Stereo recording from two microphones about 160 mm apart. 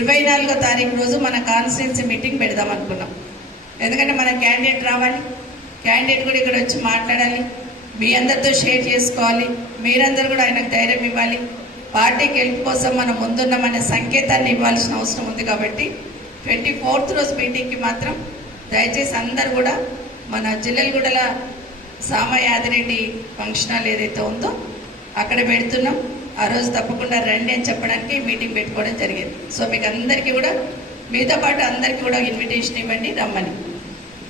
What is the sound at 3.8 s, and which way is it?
A woman's voice, 60° right (ahead or behind).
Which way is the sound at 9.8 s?
60° right (ahead or behind).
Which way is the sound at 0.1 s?
65° right (ahead or behind).